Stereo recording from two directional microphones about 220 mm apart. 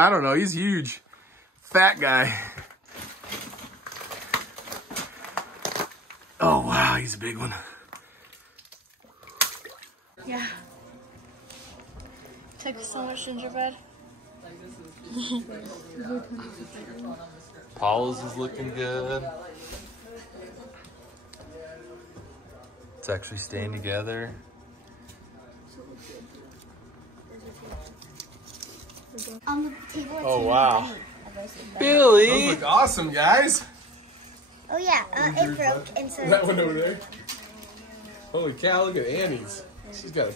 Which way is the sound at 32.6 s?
15° right (ahead or behind).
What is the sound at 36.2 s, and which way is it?
A woman's voice, 15° left (ahead or behind).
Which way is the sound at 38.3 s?
20° left (ahead or behind).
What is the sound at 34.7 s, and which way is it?
A child's voice, 40° right (ahead or behind).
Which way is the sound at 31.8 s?
5° right (ahead or behind).